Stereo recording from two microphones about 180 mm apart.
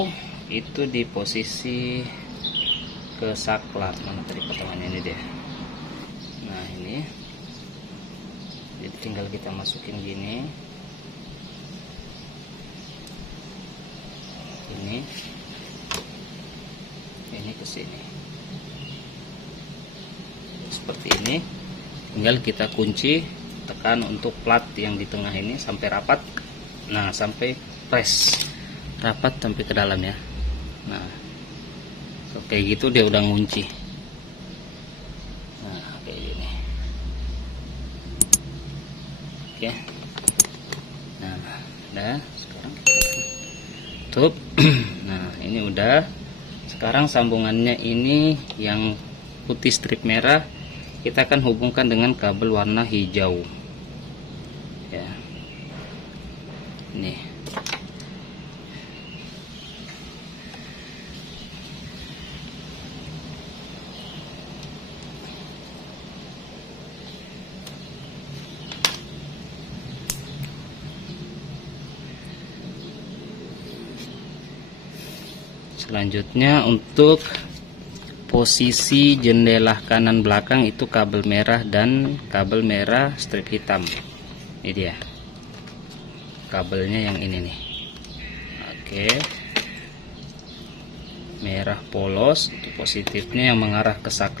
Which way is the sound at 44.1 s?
65° left (ahead or behind).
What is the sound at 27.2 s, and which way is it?
A man's voice, 65° left (ahead or behind).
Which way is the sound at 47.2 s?
65° left (ahead or behind).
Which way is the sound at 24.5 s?
65° left (ahead or behind).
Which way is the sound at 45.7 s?
65° left (ahead or behind).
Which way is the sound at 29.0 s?
65° left (ahead or behind).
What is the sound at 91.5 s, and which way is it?
Speech, 65° left (ahead or behind).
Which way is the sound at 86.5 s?
65° left (ahead or behind).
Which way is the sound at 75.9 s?
70° left (ahead or behind).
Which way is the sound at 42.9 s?
Centre (ahead or behind).